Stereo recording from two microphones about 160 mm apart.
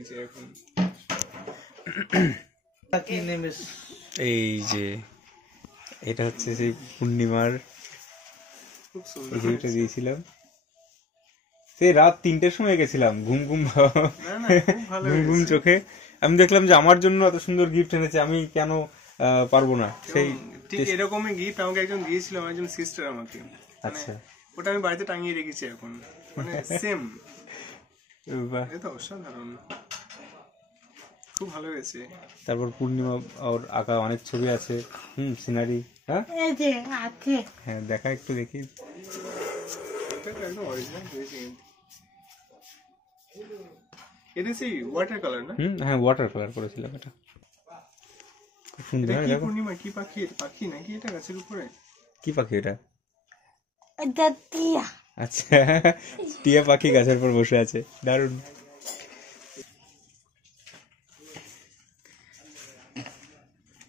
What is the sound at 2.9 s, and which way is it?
Speech, 75° left (ahead or behind).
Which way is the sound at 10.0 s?
50° left (ahead or behind).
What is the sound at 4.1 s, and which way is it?
Speech, 45° right (ahead or behind).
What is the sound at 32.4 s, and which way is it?
Speech, 35° left (ahead or behind).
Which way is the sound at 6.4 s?
45° left (ahead or behind).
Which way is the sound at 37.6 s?
50° left (ahead or behind).